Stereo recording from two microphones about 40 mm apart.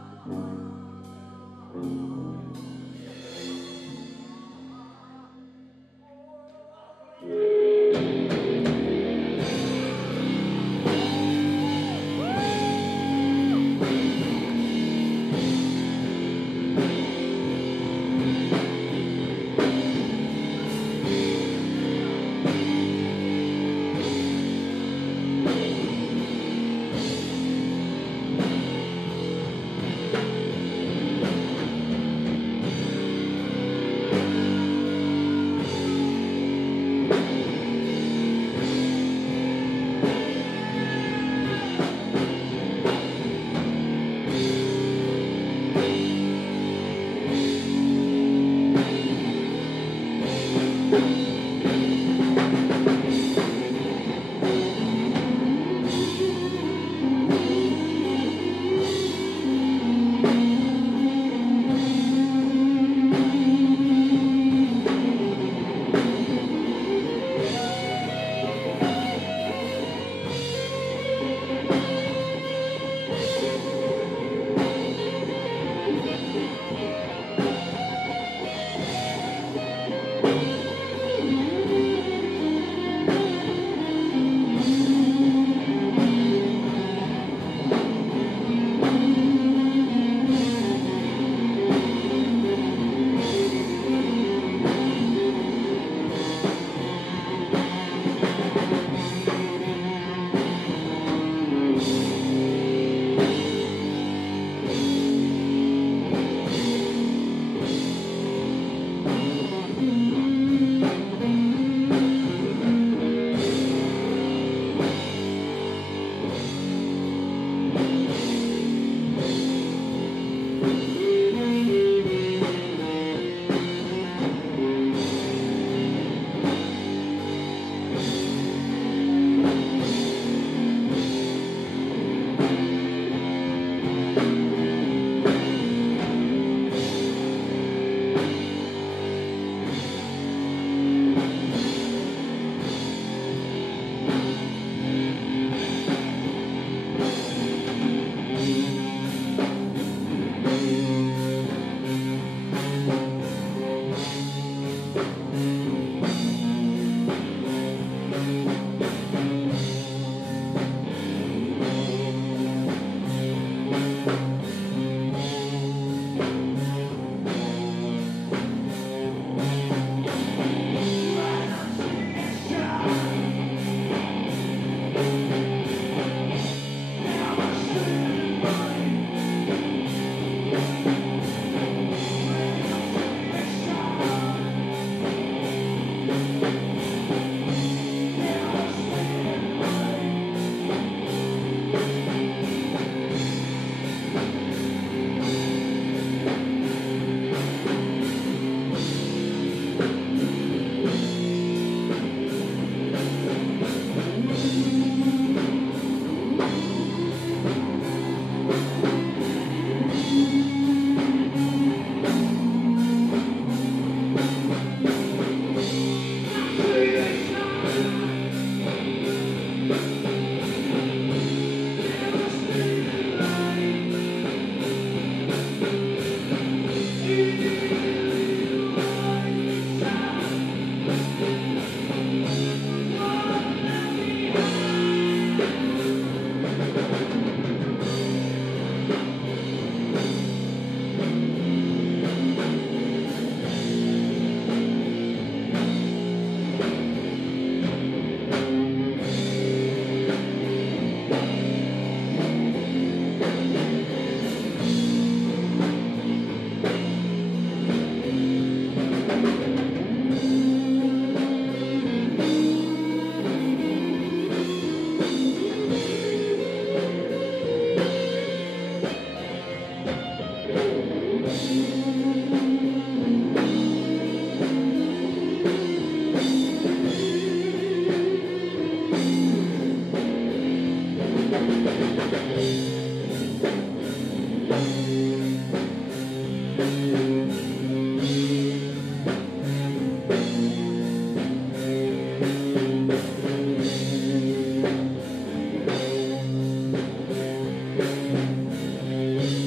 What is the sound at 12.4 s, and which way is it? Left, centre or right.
Music, right.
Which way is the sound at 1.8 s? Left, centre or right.
Centre.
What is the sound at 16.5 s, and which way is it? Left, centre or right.
Music, centre.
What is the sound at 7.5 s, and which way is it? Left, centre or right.
Music, centre.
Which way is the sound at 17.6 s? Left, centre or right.
Centre.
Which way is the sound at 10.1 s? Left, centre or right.
Centre.